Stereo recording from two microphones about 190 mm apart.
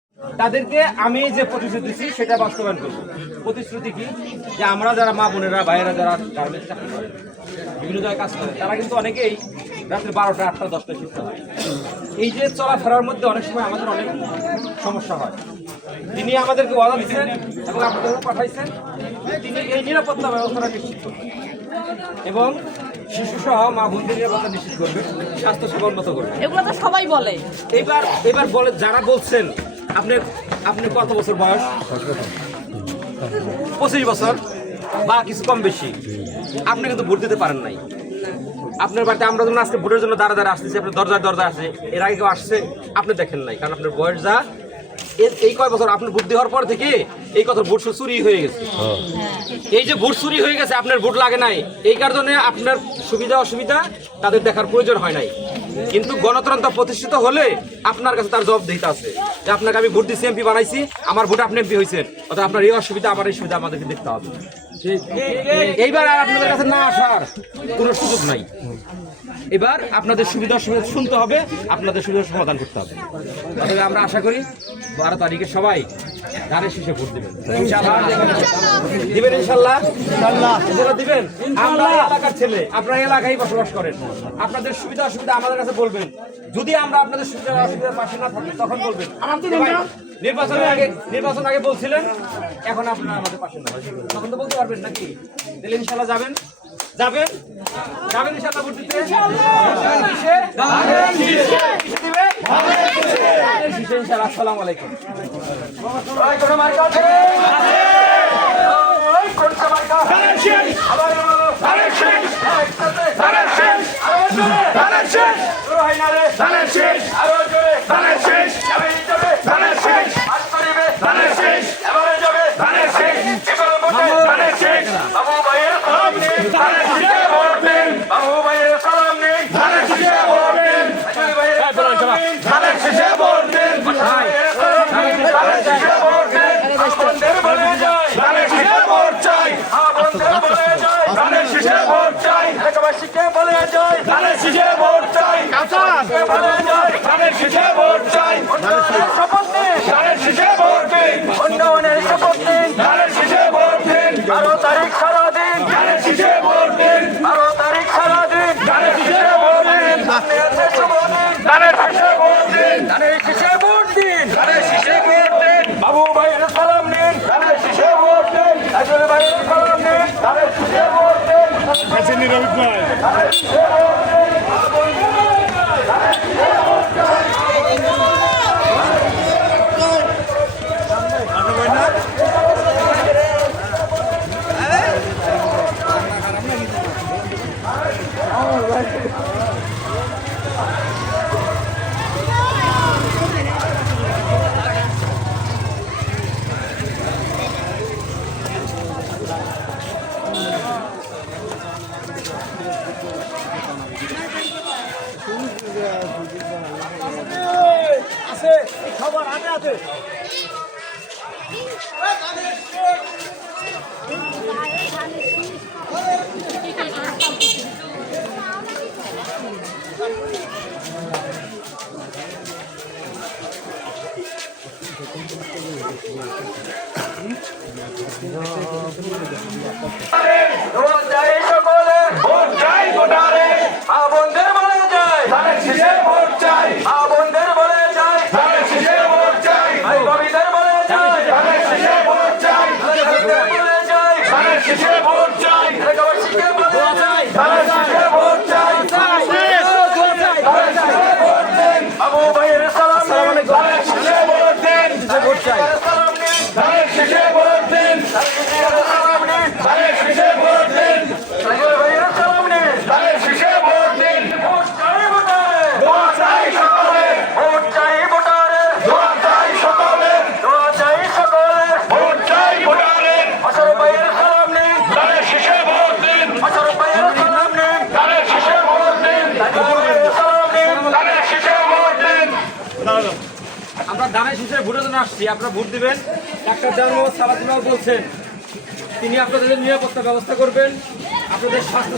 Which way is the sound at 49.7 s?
5° right (ahead or behind).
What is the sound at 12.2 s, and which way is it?
A man's voice, centre (ahead or behind).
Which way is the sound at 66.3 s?
20° left (ahead or behind).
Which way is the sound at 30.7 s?
55° left (ahead or behind).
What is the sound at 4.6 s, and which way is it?
A man's voice, 5° left (ahead or behind).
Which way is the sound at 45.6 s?
Centre (ahead or behind).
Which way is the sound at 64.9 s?
10° right (ahead or behind).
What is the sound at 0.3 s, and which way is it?
A man's voice, 15° left (ahead or behind).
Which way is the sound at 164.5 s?
55° right (ahead or behind).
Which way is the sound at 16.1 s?
Centre (ahead or behind).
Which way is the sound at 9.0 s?
5° left (ahead or behind).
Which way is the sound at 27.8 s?
65° left (ahead or behind).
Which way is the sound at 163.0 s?
65° right (ahead or behind).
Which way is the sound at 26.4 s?
10° right (ahead or behind).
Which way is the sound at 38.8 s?
Centre (ahead or behind).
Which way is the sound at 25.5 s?
60° left (ahead or behind).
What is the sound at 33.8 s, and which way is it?
A man's voice, centre (ahead or behind).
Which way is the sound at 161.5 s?
5° left (ahead or behind).